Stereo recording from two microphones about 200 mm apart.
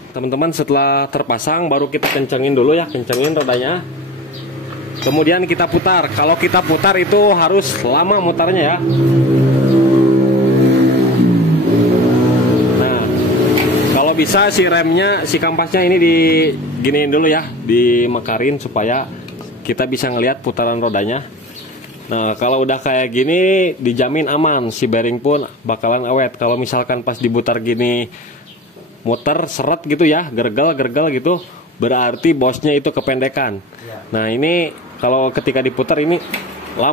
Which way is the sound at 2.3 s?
35° left (ahead or behind).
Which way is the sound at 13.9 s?
45° left (ahead or behind).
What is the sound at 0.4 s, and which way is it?
Speech, 50° left (ahead or behind).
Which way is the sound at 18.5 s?
40° left (ahead or behind).